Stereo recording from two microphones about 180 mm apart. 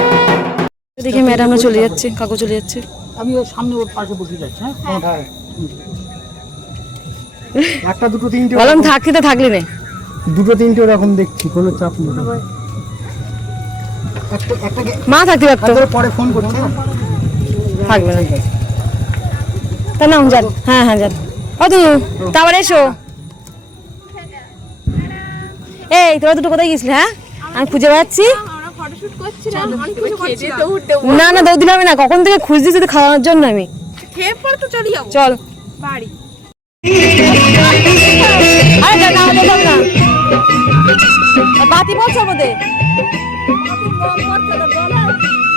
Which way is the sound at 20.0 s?
10° left (ahead or behind).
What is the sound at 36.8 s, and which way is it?
Music, 45° left (ahead or behind).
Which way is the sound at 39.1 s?
45° left (ahead or behind).